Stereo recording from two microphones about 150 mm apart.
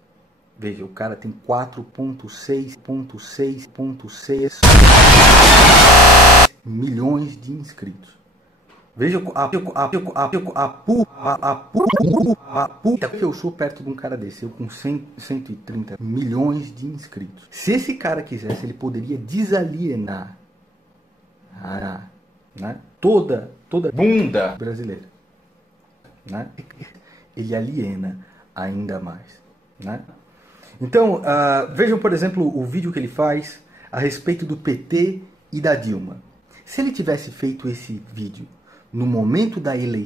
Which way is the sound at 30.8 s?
20° right (ahead or behind).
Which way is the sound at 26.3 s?
20° right (ahead or behind).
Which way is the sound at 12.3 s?
20° left (ahead or behind).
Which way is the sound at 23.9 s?
5° left (ahead or behind).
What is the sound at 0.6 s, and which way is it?
Speech, 15° right (ahead or behind).